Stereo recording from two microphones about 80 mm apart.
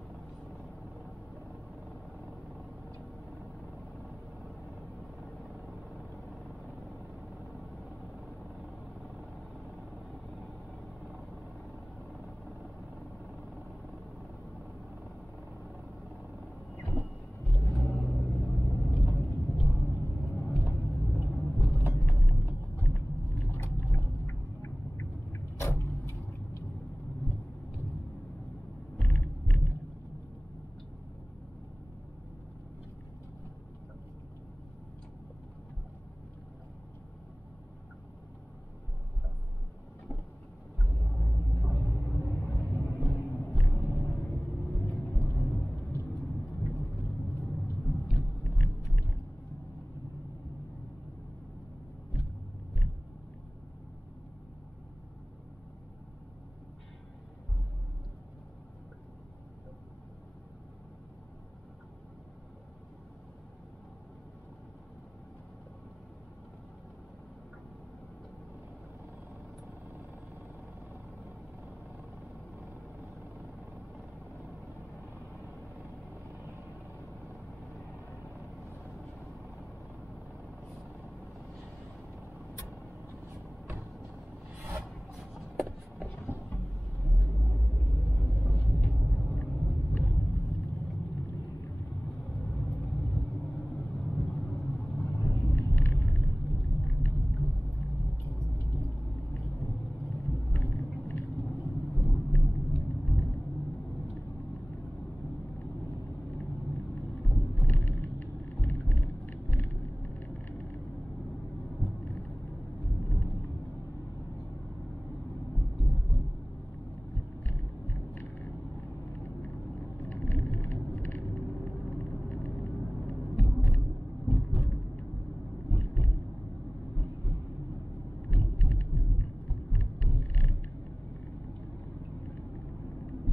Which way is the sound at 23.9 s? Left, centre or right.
Left.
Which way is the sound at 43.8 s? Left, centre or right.
Left.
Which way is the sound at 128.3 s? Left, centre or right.
Left.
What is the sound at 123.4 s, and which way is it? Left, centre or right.
Hum, centre.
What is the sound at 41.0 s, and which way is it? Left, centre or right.
Vehicle, left.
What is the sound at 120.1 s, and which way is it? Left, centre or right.
Rumble, left.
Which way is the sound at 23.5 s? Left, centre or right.
Left.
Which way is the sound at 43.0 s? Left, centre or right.
Centre.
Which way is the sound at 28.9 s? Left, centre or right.
Left.